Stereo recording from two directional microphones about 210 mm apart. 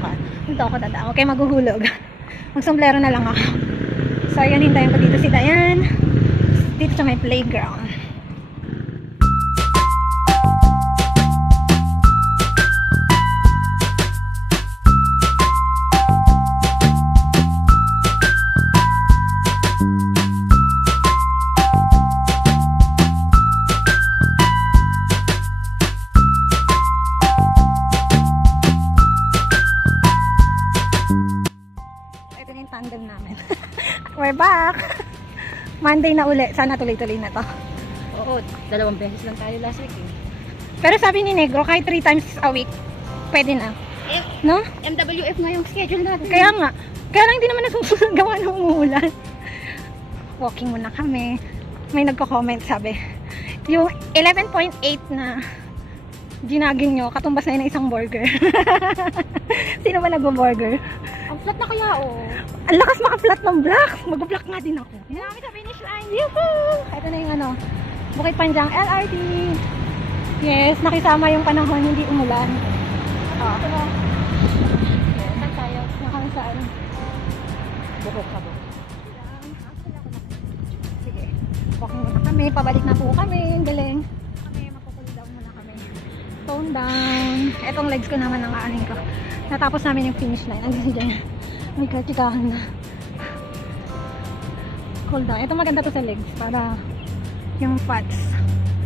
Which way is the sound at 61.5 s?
20° left (ahead or behind).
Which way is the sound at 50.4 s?
Centre (ahead or behind).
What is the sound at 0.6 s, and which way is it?
Speech, centre (ahead or behind).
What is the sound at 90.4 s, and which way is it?
A woman's voice, 20° left (ahead or behind).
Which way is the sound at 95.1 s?
25° left (ahead or behind).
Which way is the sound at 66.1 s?
5° left (ahead or behind).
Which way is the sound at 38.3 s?
45° left (ahead or behind).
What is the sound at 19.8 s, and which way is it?
Music, centre (ahead or behind).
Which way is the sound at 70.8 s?
10° left (ahead or behind).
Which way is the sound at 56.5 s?
Centre (ahead or behind).